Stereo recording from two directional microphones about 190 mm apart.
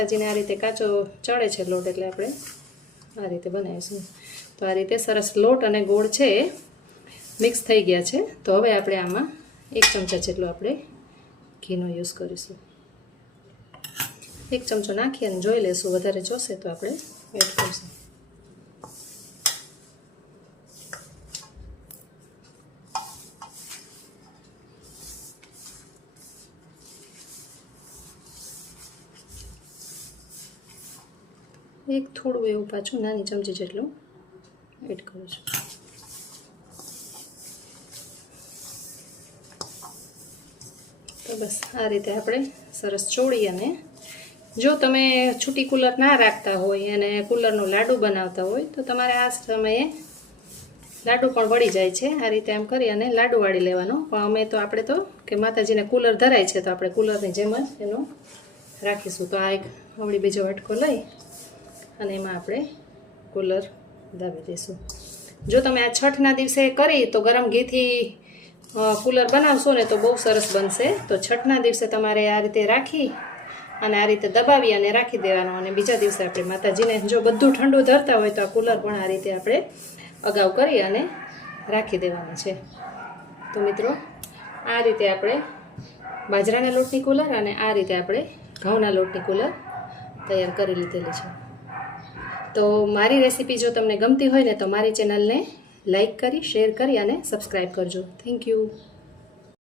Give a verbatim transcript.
શાકભાજીને આ રીતે કાચો ચડે છે લોટ એટલે આપણે આ રીતે બનાવીશું. તો આ રીતે સરસ લોટ અને ગોળ છે મિક્સ થઈ ગયા છે. તો હવે આપણે આમાં એક ચમચા જેટલો આપણે ઘીનો યુઝ કરીશું. એક ચમચો નાખી અને જોઈ લઈશું, વધારે જોશે તો આપણે એડ કરીશું. એક થોડું એવું પાછું નાની ચમચી જેટલું એડ કરું છું. તો બસ આ રીતે આપણે સરસ ચોળી અને જો તમે છૂટી કુલર ના રાખતા હોય અને કુલરનું લાડુ બનાવતા હોય તો તમારે આ સમયે લાડુ પણ વળી જાય છે. આ રીતે આમ કરી અને લાડુ વાળી લેવાનો. પણ અમે તો આપણે તો કે માતાજીને કુલર ધરાય છે તો આપણે કુલરની જેમ જ એનું રાખીશું. તો આ એક હવળી બીજો વાટકો લઈ અને એમાં આપણે કુલર દાબી દઈશું. જો તમે આ છઠના દિવસે કરી તો ગરમ ઘીથી કુલર બનાવશો ને તો બહુ સરસ બનશે. તો છઠના દિવસે તમારે આ રીતે રાખી અને આ રીતે દબાવી અને રાખી દેવાનો. અને બીજા દિવસે આપણે માતાજીને જો બધું ઠંડુ ધરતા હોય તો આ કુલર પણ આ રીતે આપણે અગાઉ કરી અને રાખી દેવાનું છે. તો મિત્રો આ રીતે આપણે બાજરાના લોટની કુલર અને આ રીતે આપણે ઘઉંના લોટની કુલર તૈયાર કરી લીધેલી છે. તો મારી રેસીપી જો તમને ગમતી હોય ને તો મારી ચેનલને લાઈક કરી, શેર કરી અને સબસ્ક્રાઈબ કરજો. Thank you.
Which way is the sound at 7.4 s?
50° left (ahead or behind).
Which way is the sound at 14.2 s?
45° left (ahead or behind).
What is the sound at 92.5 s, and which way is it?
A woman's voice, 50° left (ahead or behind).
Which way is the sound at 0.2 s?
45° left (ahead or behind).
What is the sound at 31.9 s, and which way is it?
Speech, 45° left (ahead or behind).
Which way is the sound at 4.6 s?
45° left (ahead or behind).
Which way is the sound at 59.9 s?
40° left (ahead or behind).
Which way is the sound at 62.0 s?
45° left (ahead or behind).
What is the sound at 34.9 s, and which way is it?
Speech, 50° left (ahead or behind).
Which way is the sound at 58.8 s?
45° left (ahead or behind).